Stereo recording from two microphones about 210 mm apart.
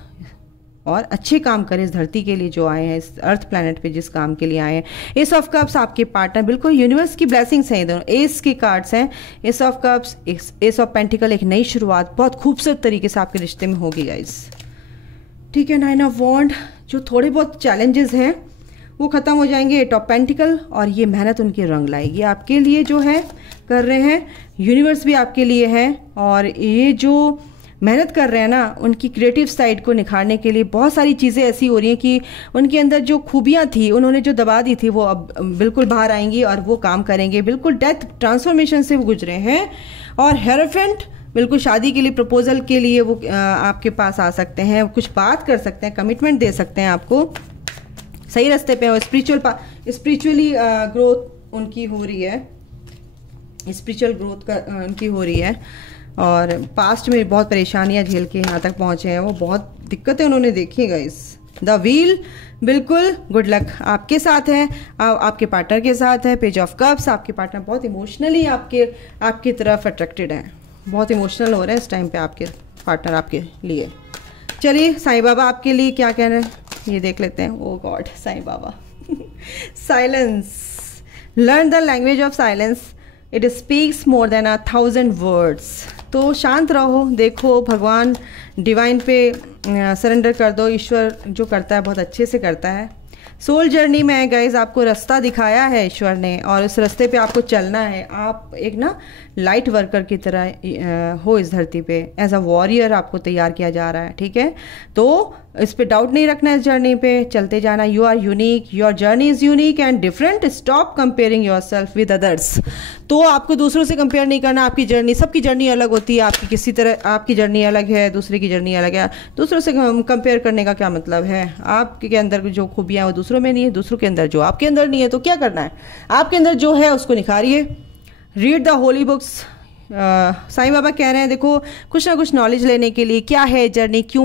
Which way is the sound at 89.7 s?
50° left (ahead or behind).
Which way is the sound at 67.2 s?
50° left (ahead or behind).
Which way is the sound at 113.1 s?
35° left (ahead or behind).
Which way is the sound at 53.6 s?
50° left (ahead or behind).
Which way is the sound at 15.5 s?
50° left (ahead or behind).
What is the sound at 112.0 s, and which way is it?
Speech, 45° left (ahead or behind).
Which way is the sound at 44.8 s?
50° left (ahead or behind).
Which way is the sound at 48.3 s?
50° left (ahead or behind).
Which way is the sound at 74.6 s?
40° left (ahead or behind).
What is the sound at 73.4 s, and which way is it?
Music, 25° left (ahead or behind).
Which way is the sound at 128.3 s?
50° left (ahead or behind).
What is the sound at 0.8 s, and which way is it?
Speech, 50° left (ahead or behind).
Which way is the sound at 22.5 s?
50° left (ahead or behind).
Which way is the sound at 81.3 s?
50° left (ahead or behind).